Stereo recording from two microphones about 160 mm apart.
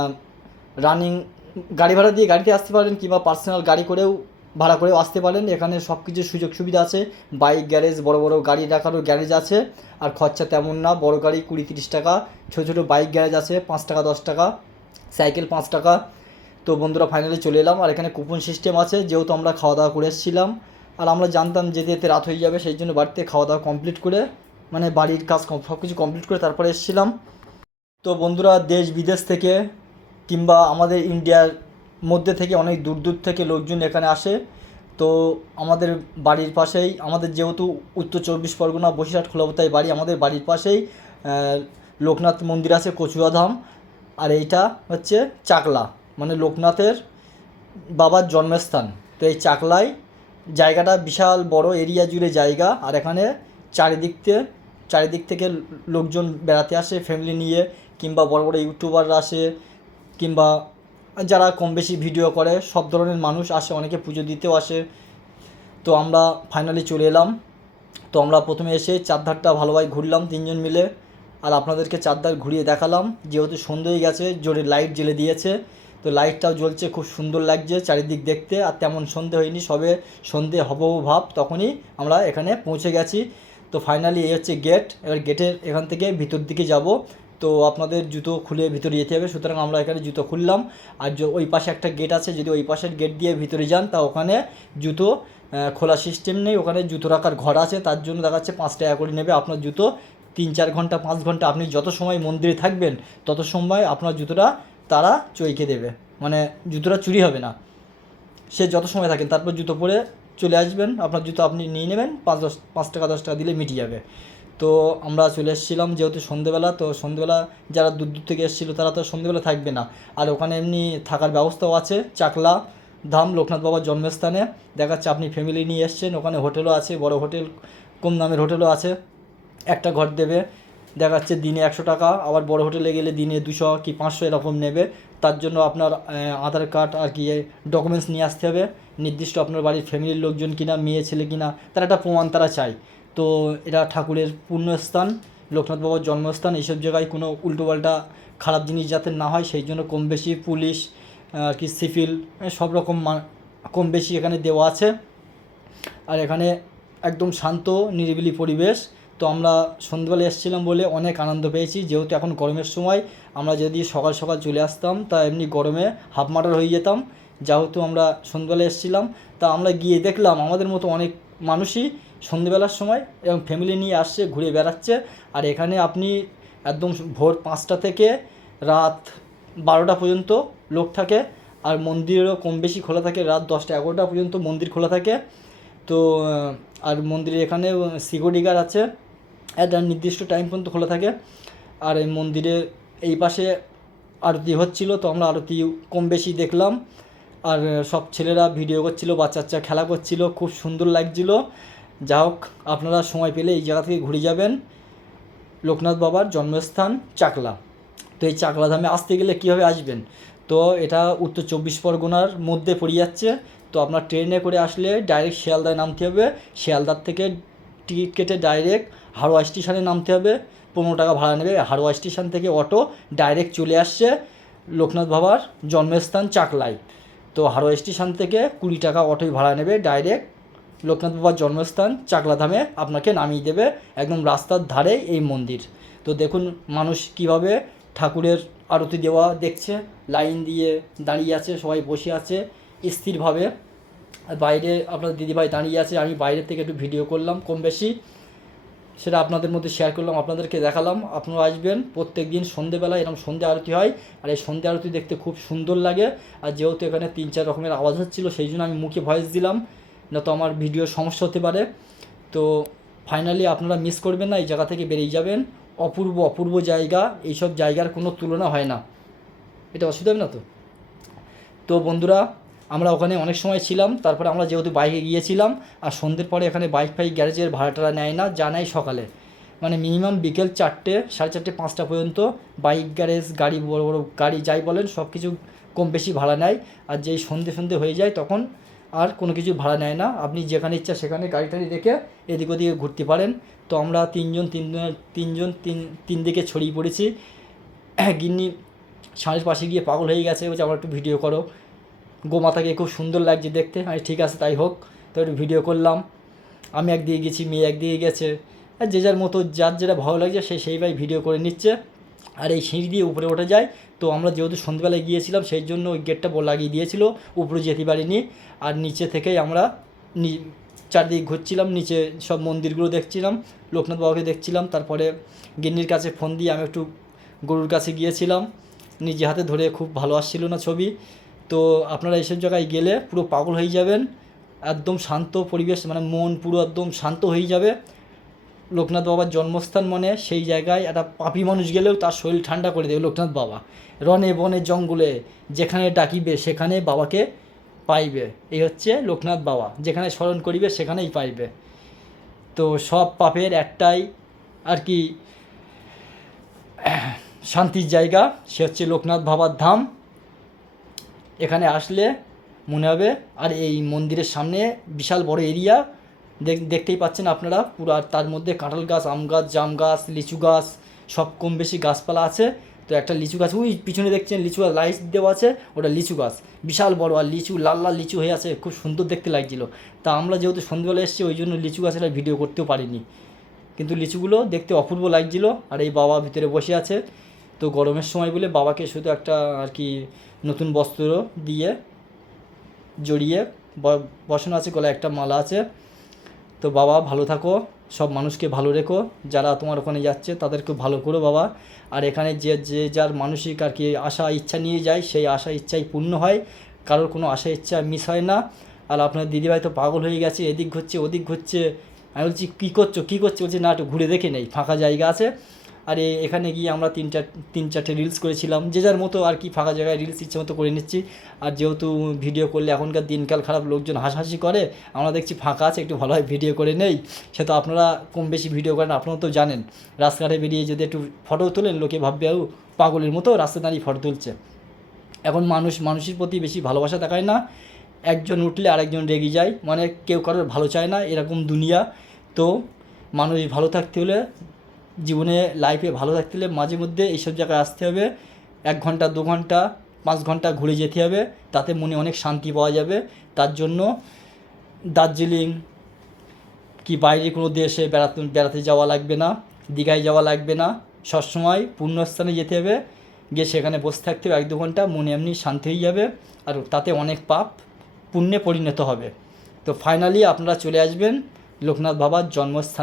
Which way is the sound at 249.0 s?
10° left (ahead or behind).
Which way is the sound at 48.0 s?
20° left (ahead or behind).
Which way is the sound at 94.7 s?
10° left (ahead or behind).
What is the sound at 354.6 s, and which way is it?
Speech, 10° left (ahead or behind).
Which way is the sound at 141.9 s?
10° left (ahead or behind).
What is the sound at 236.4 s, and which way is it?
Speech, 5° left (ahead or behind).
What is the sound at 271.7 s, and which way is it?
Speech, 10° left (ahead or behind).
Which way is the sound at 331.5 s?
5° left (ahead or behind).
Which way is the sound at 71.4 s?
15° left (ahead or behind).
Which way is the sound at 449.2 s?
5° left (ahead or behind).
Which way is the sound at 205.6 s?
10° left (ahead or behind).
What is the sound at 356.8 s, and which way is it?
Speech, 10° left (ahead or behind).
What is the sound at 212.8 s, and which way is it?
Speech, 15° left (ahead or behind).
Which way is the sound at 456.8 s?
10° left (ahead or behind).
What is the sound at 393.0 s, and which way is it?
Speech, 10° left (ahead or behind).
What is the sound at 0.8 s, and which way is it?
A man's voice, 25° left (ahead or behind).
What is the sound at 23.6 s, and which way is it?
Speech, 20° left (ahead or behind).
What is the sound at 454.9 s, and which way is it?
Speech, 10° left (ahead or behind).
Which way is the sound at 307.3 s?
10° left (ahead or behind).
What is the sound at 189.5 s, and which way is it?
Speech, 10° left (ahead or behind).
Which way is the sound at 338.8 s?
5° left (ahead or behind).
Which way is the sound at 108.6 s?
15° left (ahead or behind).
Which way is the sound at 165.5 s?
10° left (ahead or behind).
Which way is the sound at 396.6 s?
10° left (ahead or behind).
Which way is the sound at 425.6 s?
5° left (ahead or behind).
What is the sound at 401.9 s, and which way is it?
Speech, 5° left (ahead or behind).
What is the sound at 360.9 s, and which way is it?
Speech, 10° left (ahead or behind).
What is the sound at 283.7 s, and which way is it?
Speech, 5° left (ahead or behind).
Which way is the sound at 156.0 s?
10° left (ahead or behind).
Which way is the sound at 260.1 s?
5° left (ahead or behind).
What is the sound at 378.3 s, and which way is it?
Speech, 10° left (ahead or behind).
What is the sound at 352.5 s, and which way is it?
Speech, 10° left (ahead or behind).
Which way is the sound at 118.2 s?
15° left (ahead or behind).